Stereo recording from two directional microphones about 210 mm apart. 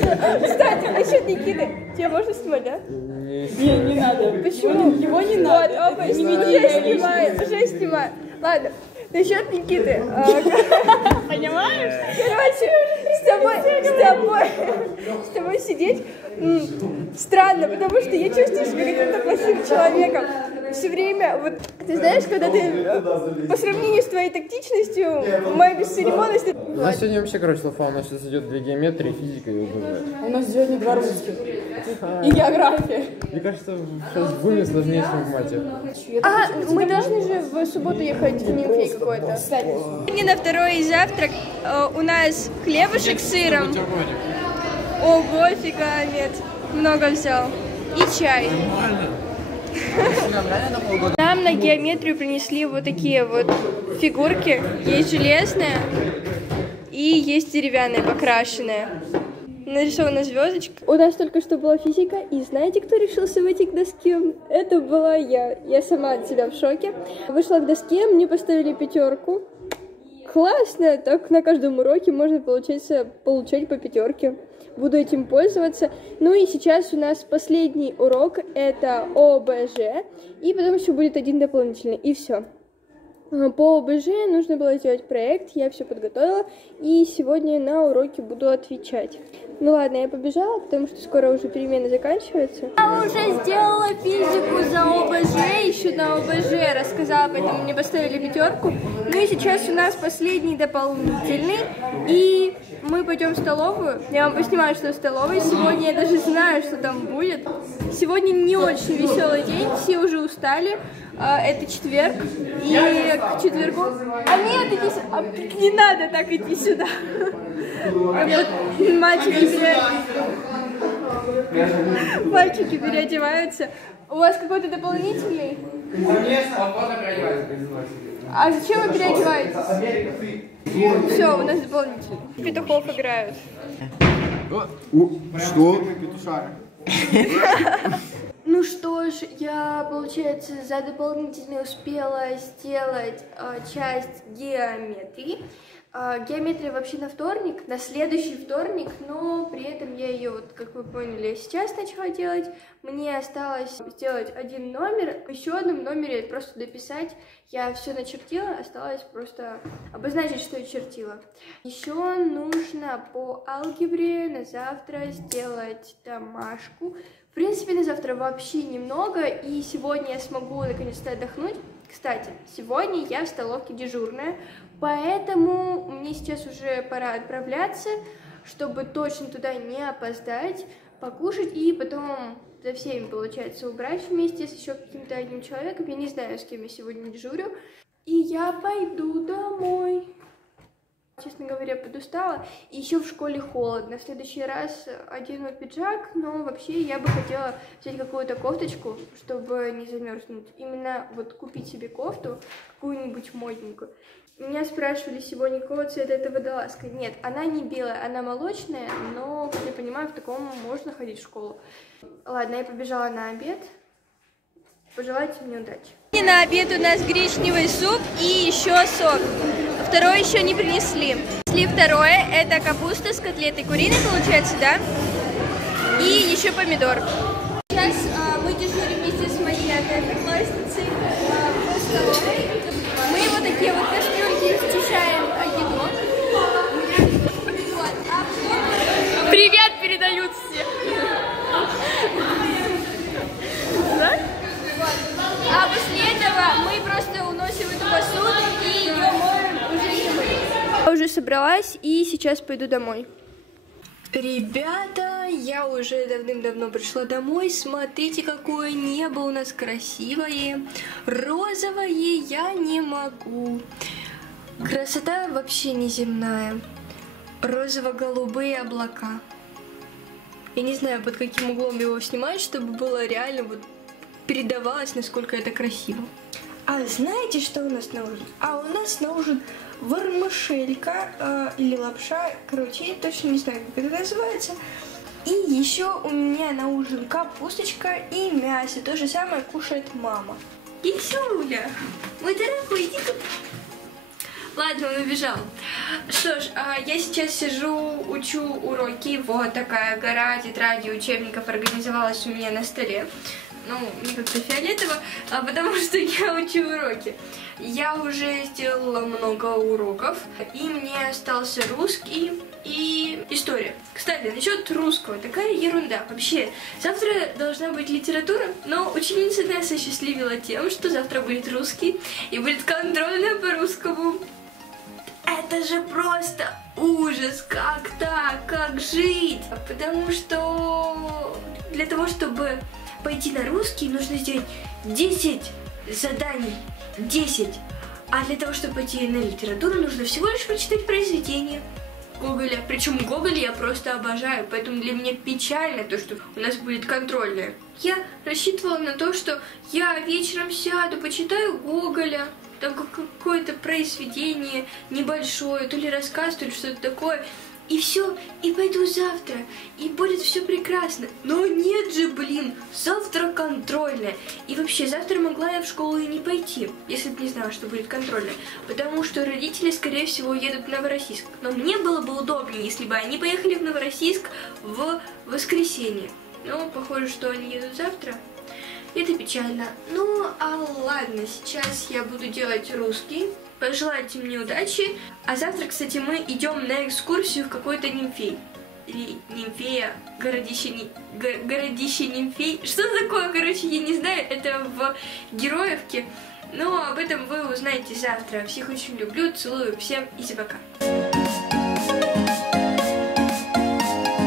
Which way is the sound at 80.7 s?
25° left (ahead or behind).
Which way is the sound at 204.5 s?
5° left (ahead or behind).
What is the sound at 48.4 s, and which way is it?
A woman's voice, 50° left (ahead or behind).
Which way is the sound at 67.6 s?
20° left (ahead or behind).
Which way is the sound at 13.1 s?
35° right (ahead or behind).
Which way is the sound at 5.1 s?
30° right (ahead or behind).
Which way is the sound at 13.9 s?
Centre (ahead or behind).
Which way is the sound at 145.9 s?
Centre (ahead or behind).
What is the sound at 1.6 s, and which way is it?
A woman's voice, centre (ahead or behind).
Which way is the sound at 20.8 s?
Centre (ahead or behind).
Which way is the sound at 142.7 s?
Centre (ahead or behind).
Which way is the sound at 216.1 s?
Centre (ahead or behind).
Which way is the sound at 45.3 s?
Centre (ahead or behind).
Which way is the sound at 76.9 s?
Centre (ahead or behind).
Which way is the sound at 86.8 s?
25° left (ahead or behind).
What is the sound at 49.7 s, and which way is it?
A woman's voice, centre (ahead or behind).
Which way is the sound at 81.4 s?
Centre (ahead or behind).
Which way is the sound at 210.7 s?
5° left (ahead or behind).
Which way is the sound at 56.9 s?
Centre (ahead or behind).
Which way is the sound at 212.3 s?
5° left (ahead or behind).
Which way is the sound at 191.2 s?
5° left (ahead or behind).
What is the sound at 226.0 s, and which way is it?
A woman's voice, centre (ahead or behind).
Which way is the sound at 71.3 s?
25° left (ahead or behind).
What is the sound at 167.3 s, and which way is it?
A woman's voice, centre (ahead or behind).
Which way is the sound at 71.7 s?
Centre (ahead or behind).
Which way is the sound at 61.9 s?
25° left (ahead or behind).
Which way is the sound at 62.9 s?
10° left (ahead or behind).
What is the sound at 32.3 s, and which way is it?
Speech, 15° right (ahead or behind).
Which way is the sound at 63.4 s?
Centre (ahead or behind).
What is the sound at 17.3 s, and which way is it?
A woman's voice, 5° right (ahead or behind).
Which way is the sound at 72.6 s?
25° left (ahead or behind).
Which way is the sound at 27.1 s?
40° left (ahead or behind).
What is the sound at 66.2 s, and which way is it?
A woman's voice, 5° left (ahead or behind).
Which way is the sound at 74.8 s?
25° left (ahead or behind).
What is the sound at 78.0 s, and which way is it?
A woman's voice, 10° left (ahead or behind).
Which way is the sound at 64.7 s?
25° left (ahead or behind).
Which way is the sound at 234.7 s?
10° left (ahead or behind).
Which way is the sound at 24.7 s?
Centre (ahead or behind).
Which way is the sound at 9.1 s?
5° left (ahead or behind).